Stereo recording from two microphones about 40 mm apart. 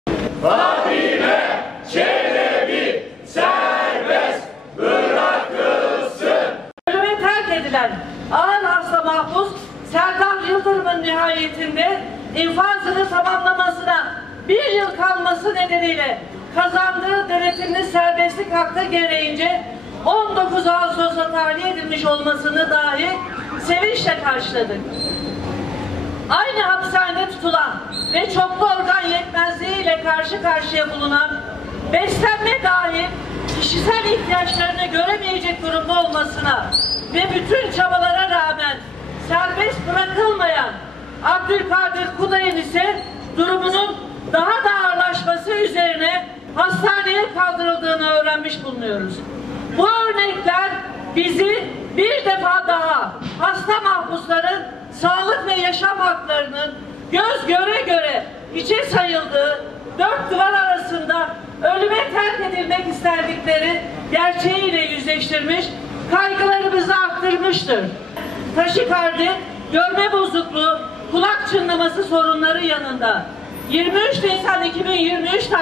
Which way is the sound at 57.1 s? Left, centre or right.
Left.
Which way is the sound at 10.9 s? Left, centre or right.
Left.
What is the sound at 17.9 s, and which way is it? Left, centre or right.
A man's voice, left.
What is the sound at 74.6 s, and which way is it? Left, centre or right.
A man's voice, left.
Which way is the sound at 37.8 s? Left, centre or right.
Left.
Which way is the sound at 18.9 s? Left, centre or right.
Left.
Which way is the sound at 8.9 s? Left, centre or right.
Centre.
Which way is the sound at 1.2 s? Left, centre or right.
Centre.